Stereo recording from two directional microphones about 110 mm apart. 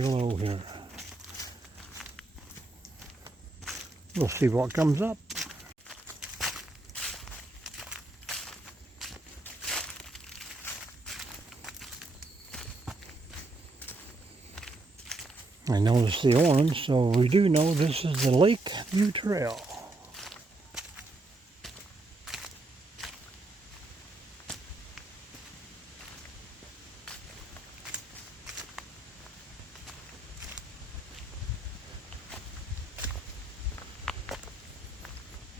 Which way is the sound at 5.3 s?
Centre (ahead or behind).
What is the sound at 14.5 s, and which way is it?
Walk, 5° left (ahead or behind).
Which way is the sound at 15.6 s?
40° right (ahead or behind).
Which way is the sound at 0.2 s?
65° right (ahead or behind).